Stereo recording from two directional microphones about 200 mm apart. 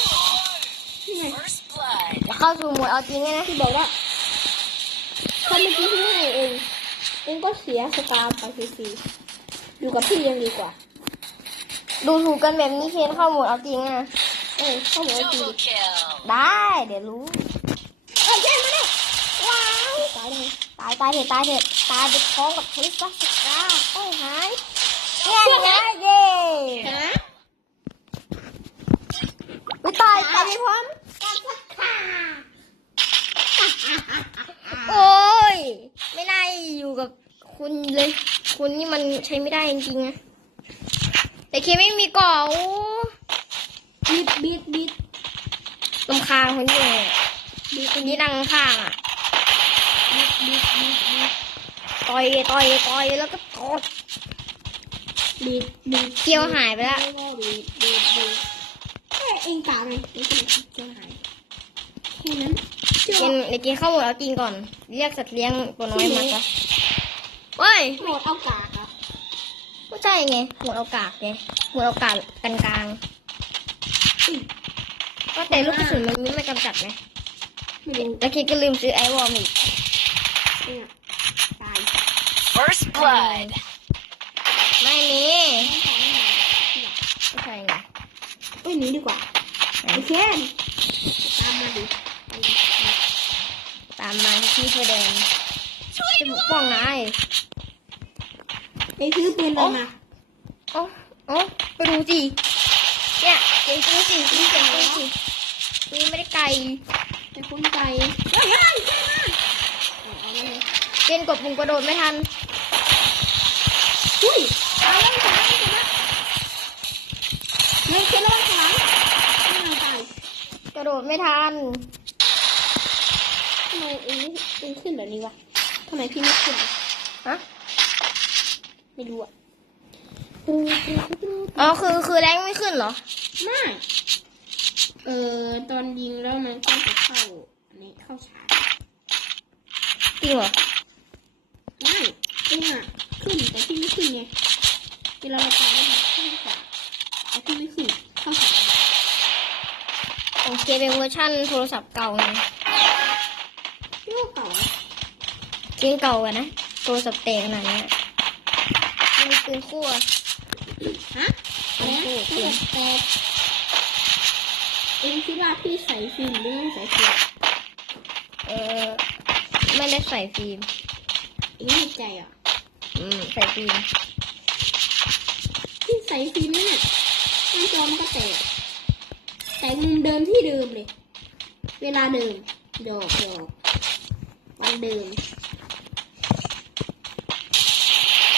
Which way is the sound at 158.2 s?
45° right (ahead or behind).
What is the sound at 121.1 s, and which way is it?
A child's voice, 15° left (ahead or behind).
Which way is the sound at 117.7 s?
50° right (ahead or behind).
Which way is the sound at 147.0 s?
55° right (ahead or behind).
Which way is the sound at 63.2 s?
Centre (ahead or behind).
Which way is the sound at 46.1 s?
Centre (ahead or behind).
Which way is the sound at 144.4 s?
50° right (ahead or behind).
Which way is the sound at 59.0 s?
40° right (ahead or behind).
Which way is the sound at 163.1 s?
50° right (ahead or behind).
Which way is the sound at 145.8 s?
50° right (ahead or behind).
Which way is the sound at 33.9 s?
50° right (ahead or behind).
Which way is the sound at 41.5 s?
Centre (ahead or behind).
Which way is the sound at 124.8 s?
25° right (ahead or behind).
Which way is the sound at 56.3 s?
5° left (ahead or behind).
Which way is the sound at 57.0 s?
50° right (ahead or behind).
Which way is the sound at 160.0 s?
50° right (ahead or behind).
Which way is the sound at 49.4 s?
40° right (ahead or behind).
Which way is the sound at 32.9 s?
50° right (ahead or behind).